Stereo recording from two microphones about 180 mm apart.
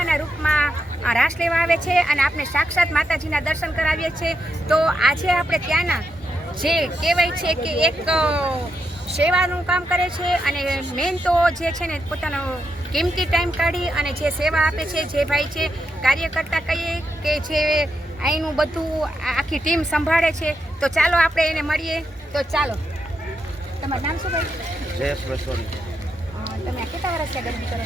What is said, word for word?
રૂપમાં રાસ લેવા આવે છે અને આપણે સાક્ષાત માતાજીના દર્શન કરાવીએ છીએ. તો આજે આપણે ત્યાંના જે કહેવાય છે કે એક સેવાનું કામ કરે છે અને મેન તો જે છે ને પોતાનો કિંમતી ટાઈમ કાઢી અને જે સેવા આપે છે જે ભાઈ છે કાર્યકર્તા કહીએ કે જે અહીંનું બધું આખી ટીમ સંભાળે છે. તો ચાલો આપણે એને મળીએ. તો ચાલો, તમારું નામ શું ભાઈ? જયેશભાઈ સોની. તમે આ કેટલા વર્ષથી ગરબી કરો?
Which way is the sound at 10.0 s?
30° right (ahead or behind).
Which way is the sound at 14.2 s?
Centre (ahead or behind).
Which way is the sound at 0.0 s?
5° left (ahead or behind).